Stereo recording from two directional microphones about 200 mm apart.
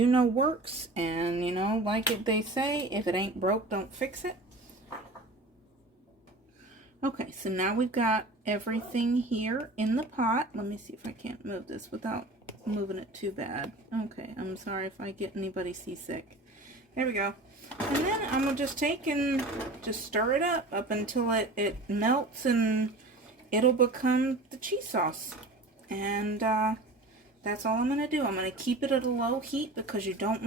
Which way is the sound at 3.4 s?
40° right (ahead or behind).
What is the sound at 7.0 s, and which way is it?
Speech, 40° right (ahead or behind).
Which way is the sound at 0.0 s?
25° right (ahead or behind).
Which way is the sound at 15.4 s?
40° right (ahead or behind).